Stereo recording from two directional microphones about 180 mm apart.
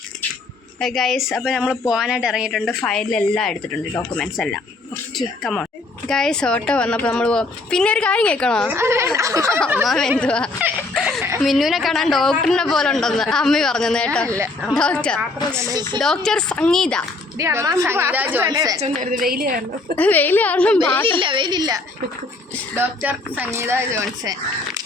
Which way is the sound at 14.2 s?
15° right (ahead or behind).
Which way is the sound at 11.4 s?
Centre (ahead or behind).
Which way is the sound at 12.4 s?
5° left (ahead or behind).